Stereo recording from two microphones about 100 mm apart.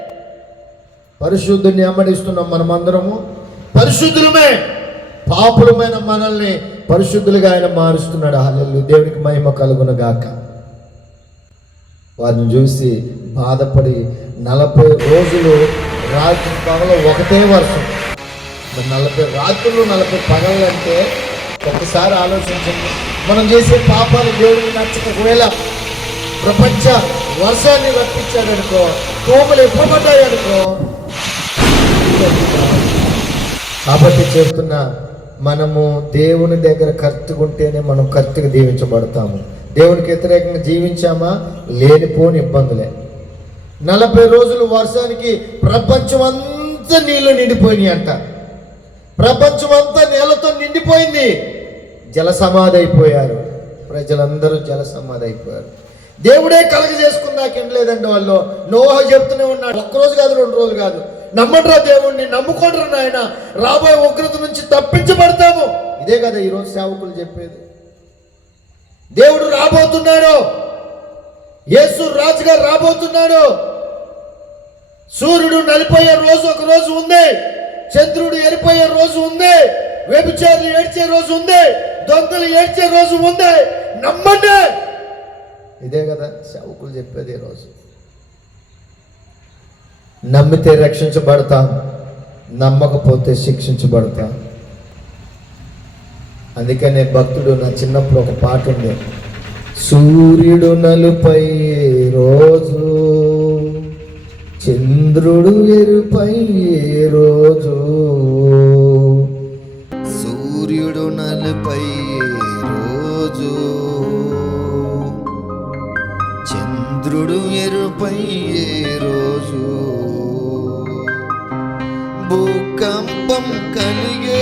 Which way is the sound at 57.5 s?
20° right (ahead or behind).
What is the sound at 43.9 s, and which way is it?
A man's voice, 15° right (ahead or behind).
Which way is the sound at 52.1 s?
20° right (ahead or behind).